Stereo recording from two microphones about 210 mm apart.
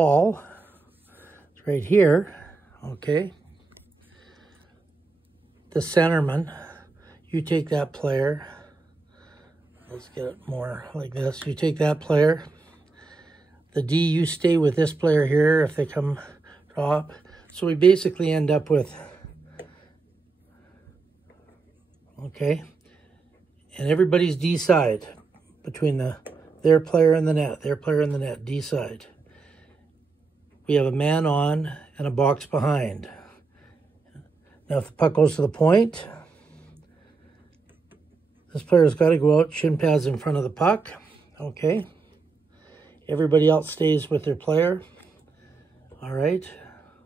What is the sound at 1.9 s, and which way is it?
Speech, 10° left (ahead or behind).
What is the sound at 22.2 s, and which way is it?
Speech, 5° left (ahead or behind).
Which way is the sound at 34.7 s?
5° left (ahead or behind).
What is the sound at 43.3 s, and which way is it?
Speech, 10° left (ahead or behind).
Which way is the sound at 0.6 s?
10° right (ahead or behind).